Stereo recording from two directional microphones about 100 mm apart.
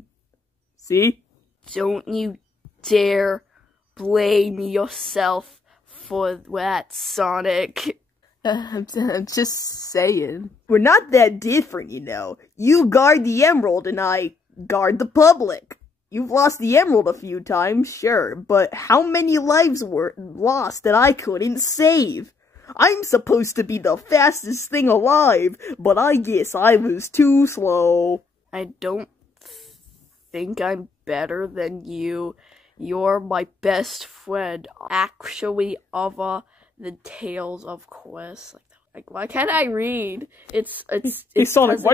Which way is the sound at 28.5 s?
Centre (ahead or behind).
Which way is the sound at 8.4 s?
45° left (ahead or behind).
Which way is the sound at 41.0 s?
25° left (ahead or behind).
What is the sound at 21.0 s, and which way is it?
A woman's voice, 30° left (ahead or behind).